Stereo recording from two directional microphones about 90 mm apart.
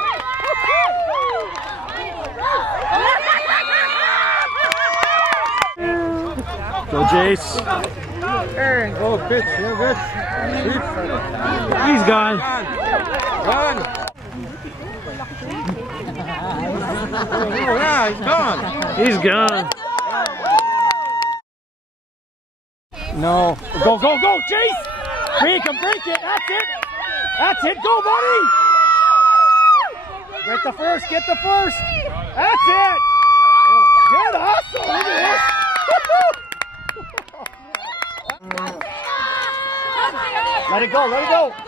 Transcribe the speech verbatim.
Go, Jace. Oh, pitch, yeah, pitch. He's gone. Gone. Oh, yeah, he's gone. He's gone. No. Go, go, go, Jace. Break him, break it. That's it. That's it. Go, buddy. Break the first. Get the first. That's it. Good hustle. Look at this. Let it go, let it go.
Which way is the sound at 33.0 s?
45° left (ahead or behind).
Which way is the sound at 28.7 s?
20° left (ahead or behind).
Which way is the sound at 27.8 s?
30° left (ahead or behind).